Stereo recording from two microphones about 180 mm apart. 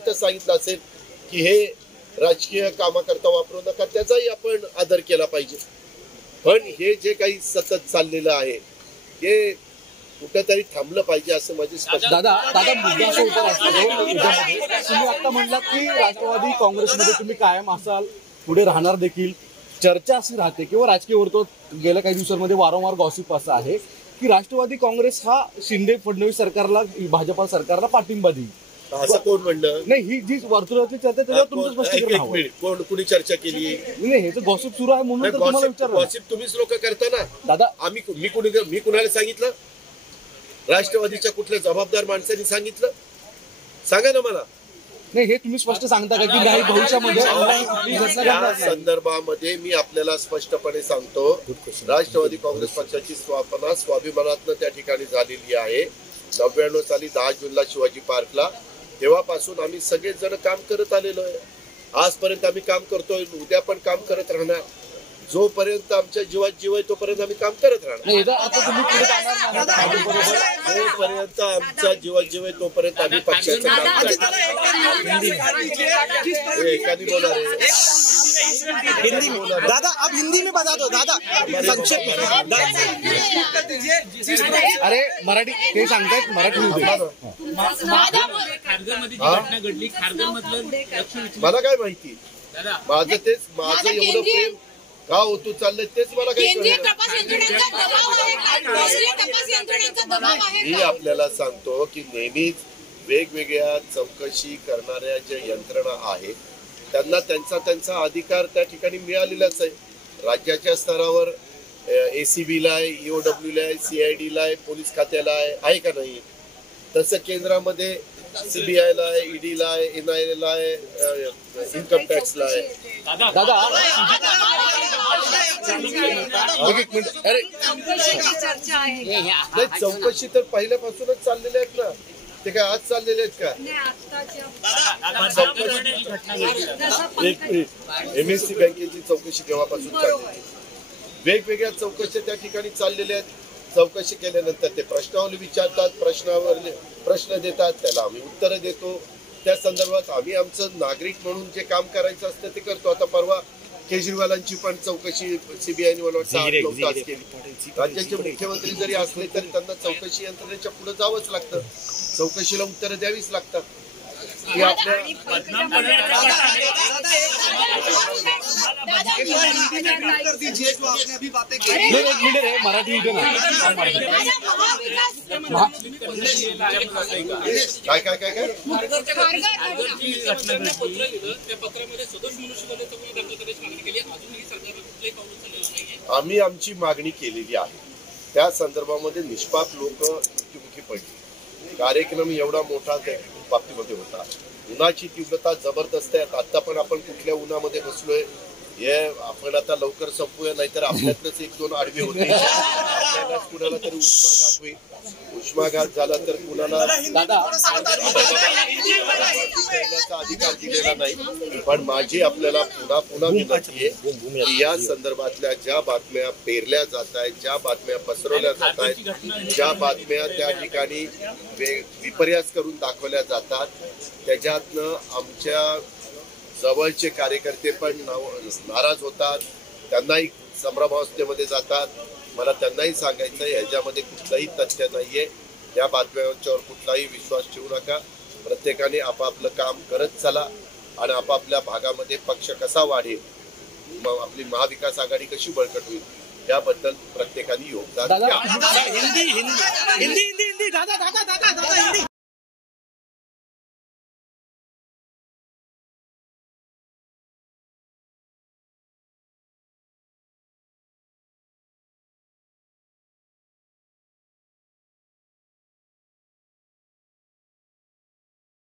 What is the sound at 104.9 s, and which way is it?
Speech, 5° right (ahead or behind).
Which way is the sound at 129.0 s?
25° left (ahead or behind).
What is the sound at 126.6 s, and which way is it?
A man's voice, 50° right (ahead or behind).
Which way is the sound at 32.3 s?
5° right (ahead or behind).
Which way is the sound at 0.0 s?
5° right (ahead or behind).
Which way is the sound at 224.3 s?
10° right (ahead or behind).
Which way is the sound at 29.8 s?
50° right (ahead or behind).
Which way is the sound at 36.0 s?
5° right (ahead or behind).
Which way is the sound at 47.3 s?
30° right (ahead or behind).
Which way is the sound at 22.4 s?
35° right (ahead or behind).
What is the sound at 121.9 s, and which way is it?
Speech, centre (ahead or behind).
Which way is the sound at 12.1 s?
65° right (ahead or behind).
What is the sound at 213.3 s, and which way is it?
Speech, 50° right (ahead or behind).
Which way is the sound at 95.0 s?
5° right (ahead or behind).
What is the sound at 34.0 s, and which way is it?
Speech, 45° right (ahead or behind).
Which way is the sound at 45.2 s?
50° right (ahead or behind).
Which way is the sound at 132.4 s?
Centre (ahead or behind).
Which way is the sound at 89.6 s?
15° left (ahead or behind).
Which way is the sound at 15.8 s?
45° right (ahead or behind).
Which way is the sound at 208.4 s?
55° left (ahead or behind).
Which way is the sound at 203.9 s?
10° right (ahead or behind).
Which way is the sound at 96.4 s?
30° left (ahead or behind).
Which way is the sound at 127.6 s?
50° left (ahead or behind).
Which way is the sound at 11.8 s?
5° left (ahead or behind).